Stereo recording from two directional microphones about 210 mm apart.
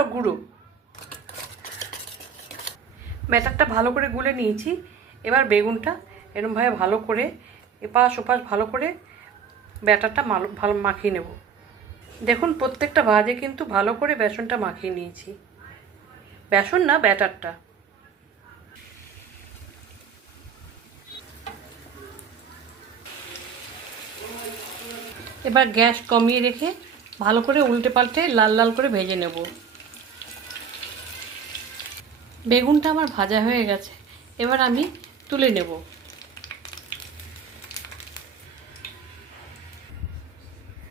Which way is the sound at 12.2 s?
Centre (ahead or behind).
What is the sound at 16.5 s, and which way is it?
A woman's voice, 5° right (ahead or behind).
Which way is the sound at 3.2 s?
15° right (ahead or behind).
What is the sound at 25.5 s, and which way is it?
Speech, 20° right (ahead or behind).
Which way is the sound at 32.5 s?
20° right (ahead or behind).